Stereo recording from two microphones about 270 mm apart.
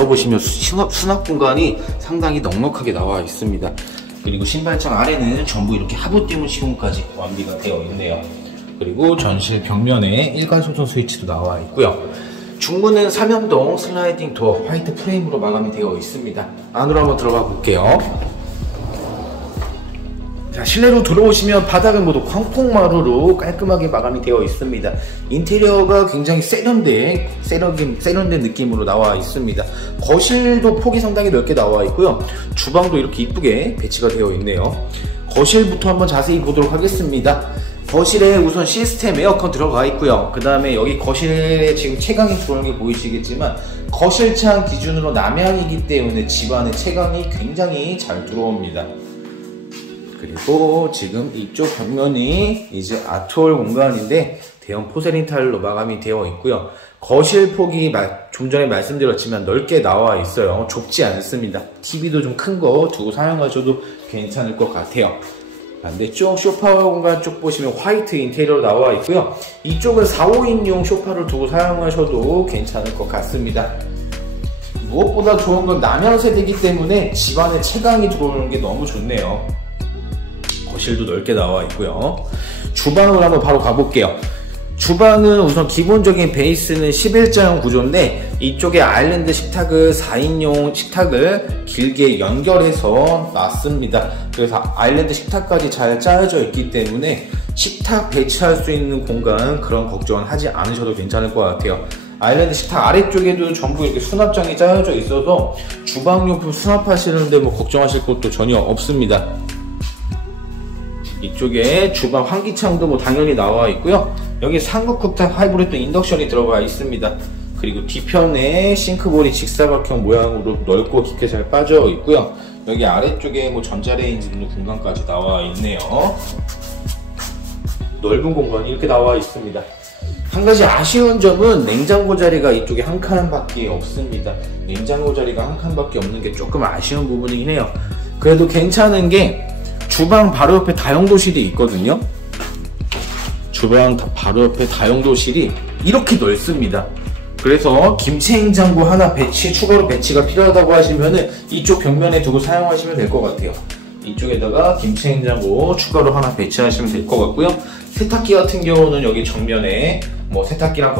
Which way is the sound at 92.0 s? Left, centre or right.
Centre.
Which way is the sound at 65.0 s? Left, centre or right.
Right.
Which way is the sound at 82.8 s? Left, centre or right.
Centre.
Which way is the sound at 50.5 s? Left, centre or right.
Centre.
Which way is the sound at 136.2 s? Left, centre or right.
Centre.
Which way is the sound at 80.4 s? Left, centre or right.
Centre.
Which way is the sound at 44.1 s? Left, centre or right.
Centre.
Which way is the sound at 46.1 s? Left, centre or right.
Centre.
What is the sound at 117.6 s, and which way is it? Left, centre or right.
Speech, centre.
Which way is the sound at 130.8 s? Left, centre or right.
Centre.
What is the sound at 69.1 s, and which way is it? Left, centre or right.
A man's voice, centre.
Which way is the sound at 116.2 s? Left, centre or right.
Centre.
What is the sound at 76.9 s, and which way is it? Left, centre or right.
A man's voice, centre.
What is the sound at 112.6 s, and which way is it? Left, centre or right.
A man's voice, centre.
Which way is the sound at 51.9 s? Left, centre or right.
Centre.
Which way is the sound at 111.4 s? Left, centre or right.
Centre.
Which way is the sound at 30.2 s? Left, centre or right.
Centre.